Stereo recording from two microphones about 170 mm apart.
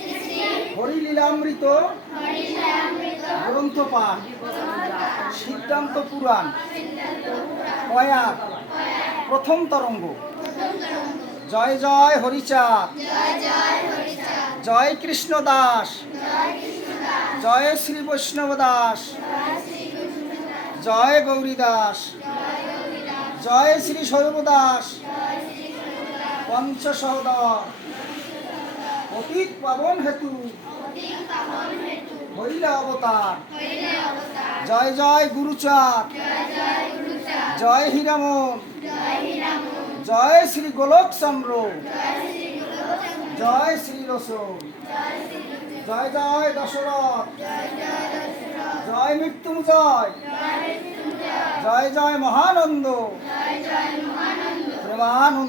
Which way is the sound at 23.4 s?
20° left (ahead or behind).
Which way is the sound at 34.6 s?
20° left (ahead or behind).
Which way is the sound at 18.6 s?
Centre (ahead or behind).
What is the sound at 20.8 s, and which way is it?
Speech, 5° left (ahead or behind).